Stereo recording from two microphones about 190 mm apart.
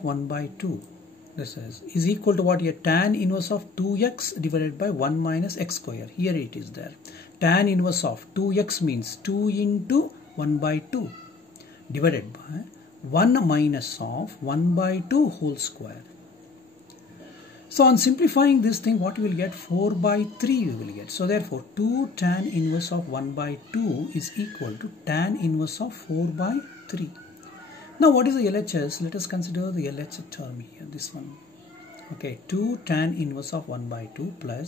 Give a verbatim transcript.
one by two. This is, is equal to what here? Tan inverse of two x divided by one minus x square. Here it is there. Tan inverse of two x means two into one by two divided by one minus of one by two whole square. So on simplifying this thing, what we will get? four by three we will get. So therefore two tan inverse of one by two is equal to tan inverse of four by three. Now what is the L H S? Let us consider the L H S term here, this one. Okay, two tan inverse of one by two plus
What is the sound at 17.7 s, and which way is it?
Speech, 55° left (ahead or behind).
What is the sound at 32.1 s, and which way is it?
Speech, 55° left (ahead or behind).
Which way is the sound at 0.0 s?
55° left (ahead or behind).